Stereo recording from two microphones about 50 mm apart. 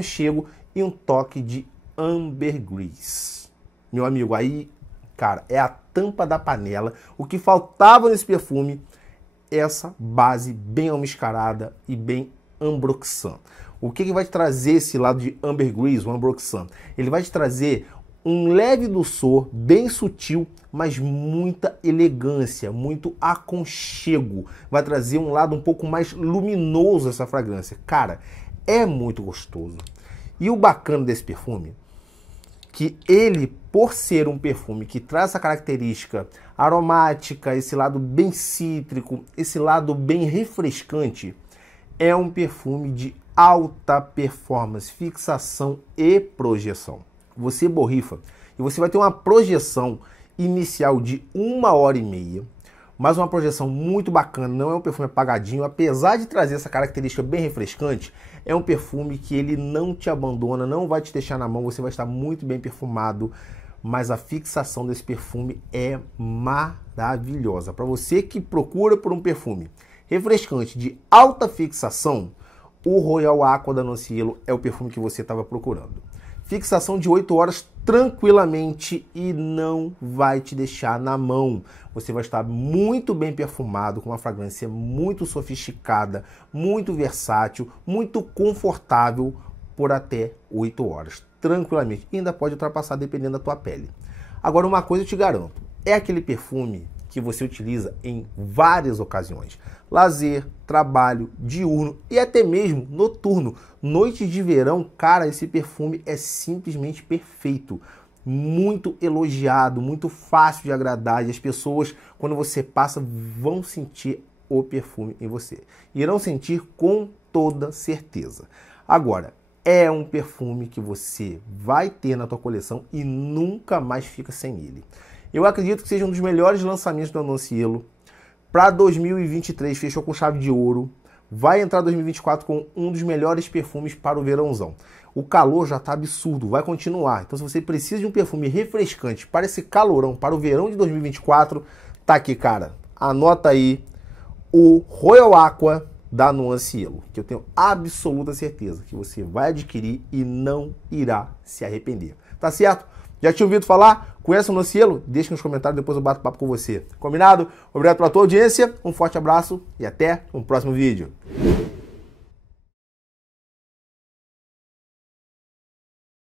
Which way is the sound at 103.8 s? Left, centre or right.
Centre.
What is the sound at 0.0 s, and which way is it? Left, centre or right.
Speech, centre.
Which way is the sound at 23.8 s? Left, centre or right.
Centre.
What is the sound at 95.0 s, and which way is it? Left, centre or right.
Speech, centre.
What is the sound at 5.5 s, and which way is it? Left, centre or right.
Speech, centre.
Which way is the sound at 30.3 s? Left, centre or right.
Centre.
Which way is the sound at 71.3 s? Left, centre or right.
Centre.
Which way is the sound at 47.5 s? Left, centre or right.
Centre.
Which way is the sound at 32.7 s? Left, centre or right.
Centre.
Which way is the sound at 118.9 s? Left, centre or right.
Centre.